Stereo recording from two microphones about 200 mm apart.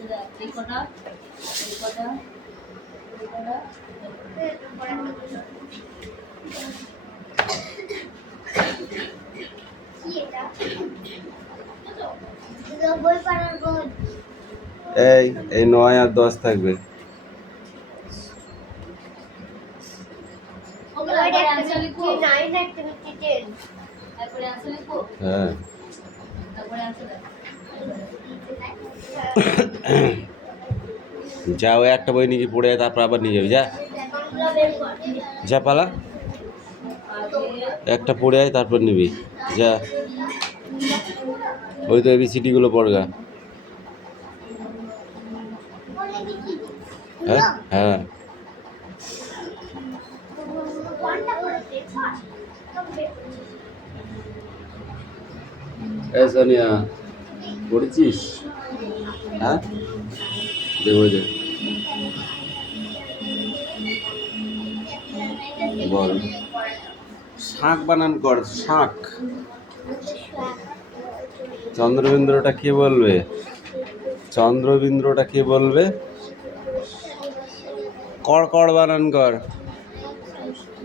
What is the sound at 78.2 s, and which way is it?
Speech, 35° left (ahead or behind).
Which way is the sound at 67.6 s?
40° left (ahead or behind).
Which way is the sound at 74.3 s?
20° left (ahead or behind).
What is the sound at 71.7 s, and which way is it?
A man's voice, 10° left (ahead or behind).